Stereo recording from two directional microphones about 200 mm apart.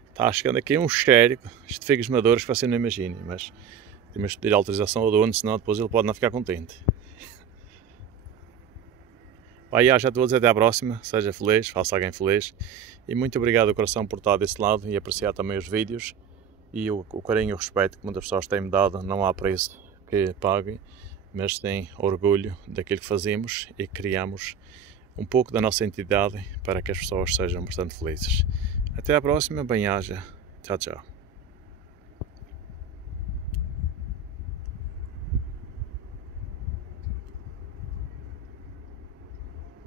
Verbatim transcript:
Está chegando aqui um histérico, isto fica esmadores que você não imagina, mas temos que pedir autorização ao dono, senão depois ele pode não ficar contente. Vai, já estou a dizer até à próxima, seja feliz, faça alguém feliz e muito obrigado ao coração por estar desse lado e apreciar também os vídeos e o, o carinho e o respeito que muitas pessoas têm-me dado, não há preço que paguem, mas têm orgulho daquilo que fazemos e criamos um pouco da nossa entidade para que as pessoas sejam bastante felizes. Até à próxima, bem-aja, tchau, tchau.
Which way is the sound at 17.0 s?
25° right (ahead or behind).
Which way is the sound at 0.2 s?
10° right (ahead or behind).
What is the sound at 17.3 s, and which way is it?
Speech, 5° right (ahead or behind).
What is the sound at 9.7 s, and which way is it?
Speech, 10° right (ahead or behind).